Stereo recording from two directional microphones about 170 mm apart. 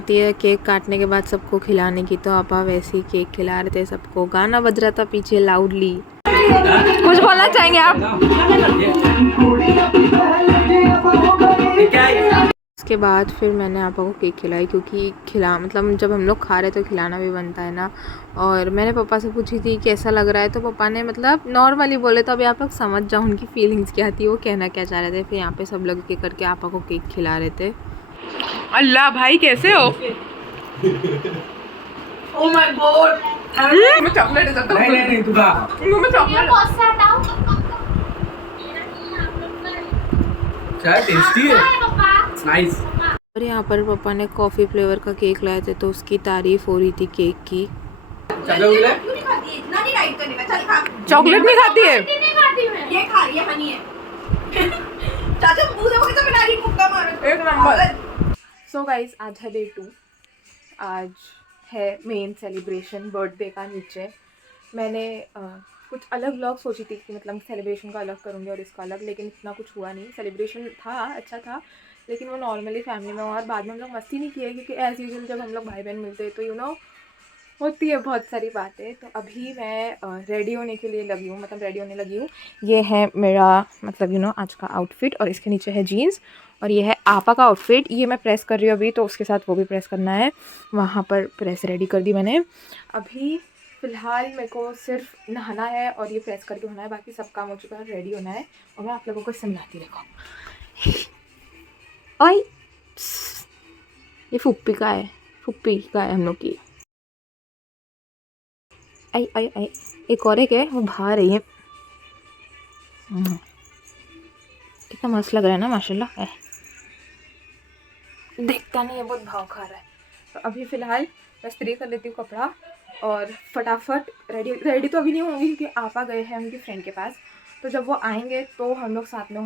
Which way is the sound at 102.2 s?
15° left (ahead or behind).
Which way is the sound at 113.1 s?
15° left (ahead or behind).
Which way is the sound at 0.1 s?
35° left (ahead or behind).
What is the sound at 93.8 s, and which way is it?
Speech, 10° right (ahead or behind).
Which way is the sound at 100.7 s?
15° left (ahead or behind).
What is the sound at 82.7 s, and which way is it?
Speech, 15° left (ahead or behind).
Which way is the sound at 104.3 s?
20° left (ahead or behind).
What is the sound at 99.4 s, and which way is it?
Speech, 15° right (ahead or behind).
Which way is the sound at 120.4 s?
10° right (ahead or behind).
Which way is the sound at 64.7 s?
10° right (ahead or behind).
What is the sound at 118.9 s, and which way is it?
Speech, 20° right (ahead or behind).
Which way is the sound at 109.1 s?
20° left (ahead or behind).